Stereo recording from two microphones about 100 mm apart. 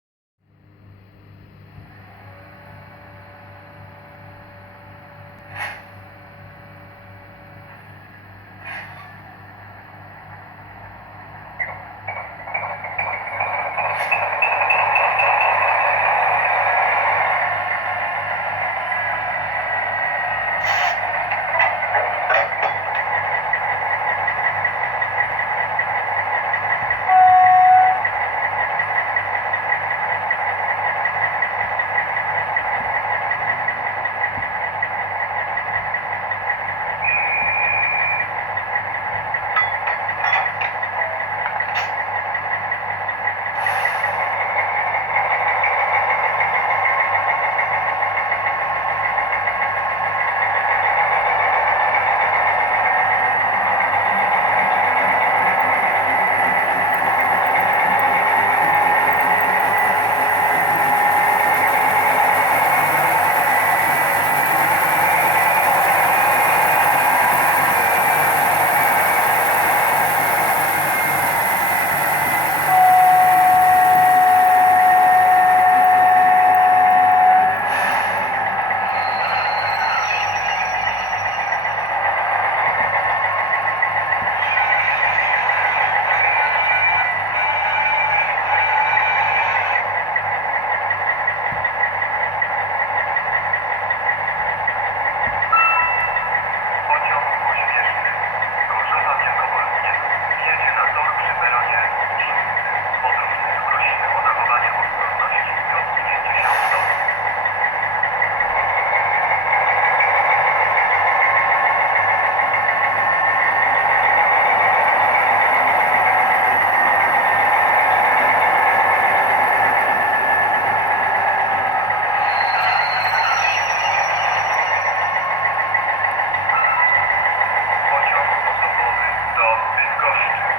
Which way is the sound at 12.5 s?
40° left (ahead or behind).